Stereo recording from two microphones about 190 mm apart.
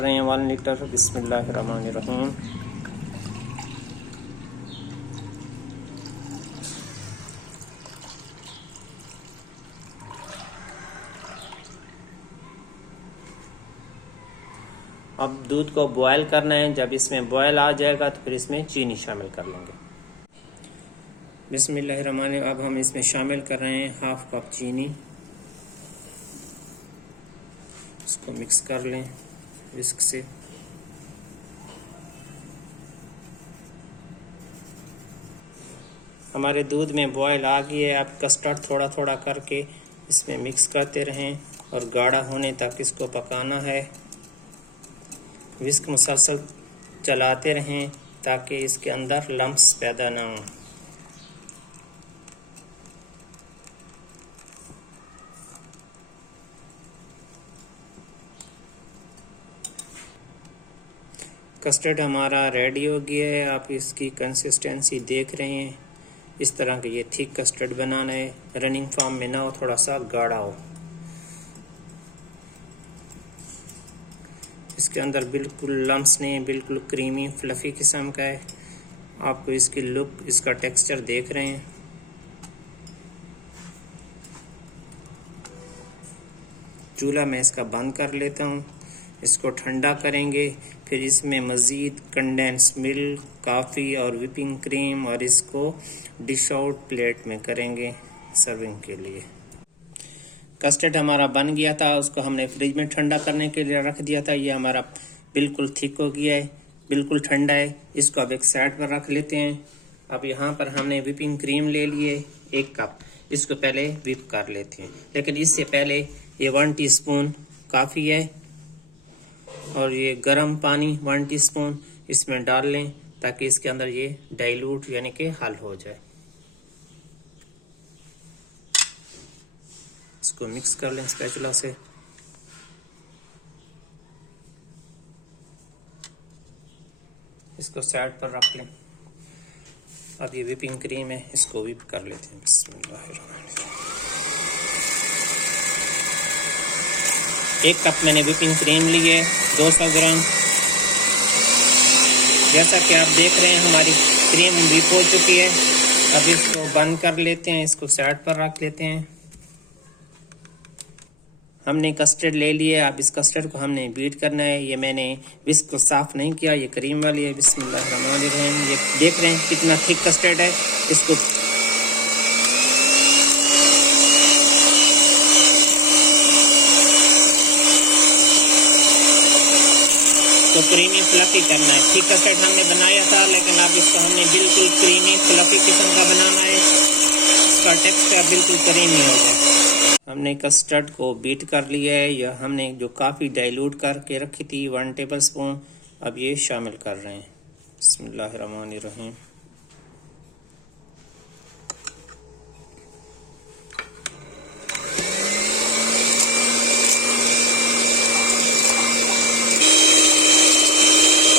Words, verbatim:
yang awal liter. Bismillahirrahmanirrahim. अब दूध को बॉयल करना है। जब इसमें बॉयल आ जाएगा तो फिर इसमें चीनी शामिल कर लेंगे। बिस्मिल्लाहिर्रहमानिर्रहीम। अब हम इसमें शामिल कर रहे हैं हाफ कप चीनी। इसको मिक्स कर लें विस्क से। हमारे दूध में बॉयल आ गई है। अब कस्टर्ड थोड़ा थोड़ा करके इसमें मिक्स करते रहें और गाढ़ा होने तक इसको पकाना है। विस्क मुसलसल चलाते रहें ताकि इसके अंदर लम्प्स पैदा ना हों। कस्टर्ड हमारा रेडी हो गया है। आप इसकी कंसिस्टेंसी देख रहे हैं। इस तरह का ये थिक कस्टर्ड बनाना है। रनिंग फॉर्म में ना हो, थोड़ा सा गाढ़ा हो। इसके अंदर बिल्कुल लम्प्स नहीं है, बिल्कुल क्रीमी फ्लफी किस्म का है। आपको इसकी लुक, इसका टेक्सचर देख रहे हैं। चूल्हा मैं इसका बंद कर लेता हूँ। इसको ठंडा करेंगे, फिर इसमें मज़ीद कंडेंस मिल्क, काफ़ी और व्हिपिंग क्रीम और इसको डिश आउट प्लेट में करेंगे सर्विंग के लिए। कस्टर्ड हमारा बन गया था, उसको हमने फ्रिज में ठंडा करने के लिए रख दिया था। ये हमारा बिल्कुल थिक हो गया है, बिल्कुल ठंडा है। इसको अब एक साइड पर रख लेते हैं। अब यहाँ पर हमने व्हिपिंग क्रीम ले लिए एक कप। इसको पहले व्हिप कर लेते हैं, लेकिन इससे पहले ये वन टीस्पून काफ़ी है और ये गर्म पानी वन टीस्पून इसमें डाल लें ताकि इसके अंदर ये डाइल्यूट यानी कि हल हो जाए। इसको मिक्स कर लें स्पैचुला से। इसको साइड पर रख लें। अब ये व्हिपिंग क्रीम है, इसको व्हिप कर लेते हैं। बिस्मिल्लाहिर्रहमानिर्रहीम। एक कप मैंने व्हिपिंग क्रीम ली है, दो सौ ग्राम। जैसा कि आप देख रहे हैं हमारी क्रीम व्हिप हो चुकी है। अब इसको बंद कर लेते हैं, इसको साइड पर रख लेते हैं। हमने कस्टर्ड ले लिया। अब इस कस्टर्ड को हमने बीट करना है। ये मैंने विस्क को साफ़ नहीं किया, ये क्रीम वाली है। बिस्मिल्लाहिर्रहमानिर्रहीम। ये देख रहे हैं कितना थिक कस्टर्ड है। इसको तो क्रीमी फ्लफी करना है। थिक कस्टर्ड हमने बनाया था, लेकिन अब इसको हमने बिल्कुल क्रीमी फ्लफी किस्म का बनाना है। इसका टेक्सचर बिल्कुल क्रीमी हो जाए। हमने कस्टर्ड को बीट कर लिया है। या हमने जो काफ़ी डाइल्यूट करके रखी थी वन टेबल स्पून, अब ये शामिल कर रहे हैं। बिस्मिल्लाहिर्रहमानिर्रहीम।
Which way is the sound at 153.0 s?
60° right (ahead or behind).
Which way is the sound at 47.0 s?
50° right (ahead or behind).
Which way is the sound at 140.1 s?
55° right (ahead or behind).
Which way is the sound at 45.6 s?
45° right (ahead or behind).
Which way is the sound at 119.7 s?
50° right (ahead or behind).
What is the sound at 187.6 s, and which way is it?
Speech, 40° right (ahead or behind).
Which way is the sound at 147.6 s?
40° right (ahead or behind).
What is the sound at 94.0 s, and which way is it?
Speech, 45° right (ahead or behind).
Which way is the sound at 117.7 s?
50° right (ahead or behind).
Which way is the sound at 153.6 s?
30° right (ahead or behind).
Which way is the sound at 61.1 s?
45° right (ahead or behind).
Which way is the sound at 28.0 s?
50° right (ahead or behind).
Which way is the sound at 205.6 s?
25° right (ahead or behind).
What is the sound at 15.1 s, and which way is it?
A man's voice, 25° left (ahead or behind).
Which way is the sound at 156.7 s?
45° right (ahead or behind).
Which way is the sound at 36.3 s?
35° right (ahead or behind).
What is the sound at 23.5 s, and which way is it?
Speech, 45° right (ahead or behind).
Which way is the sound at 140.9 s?
45° right (ahead or behind).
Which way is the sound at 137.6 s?
60° right (ahead or behind).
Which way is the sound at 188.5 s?
35° right (ahead or behind).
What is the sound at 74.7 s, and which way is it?
Speech, 55° right (ahead or behind).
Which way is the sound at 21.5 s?
45° right (ahead or behind).